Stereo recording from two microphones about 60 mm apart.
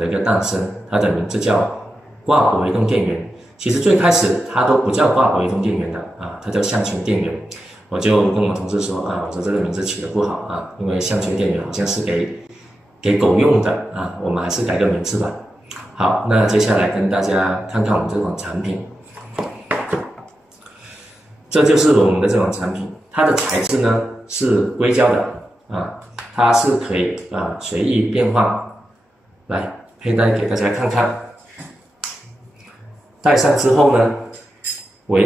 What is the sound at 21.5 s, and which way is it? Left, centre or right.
Speech, centre.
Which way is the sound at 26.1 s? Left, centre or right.
Centre.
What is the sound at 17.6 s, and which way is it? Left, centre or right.
Speech, centre.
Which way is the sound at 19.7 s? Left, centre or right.
Right.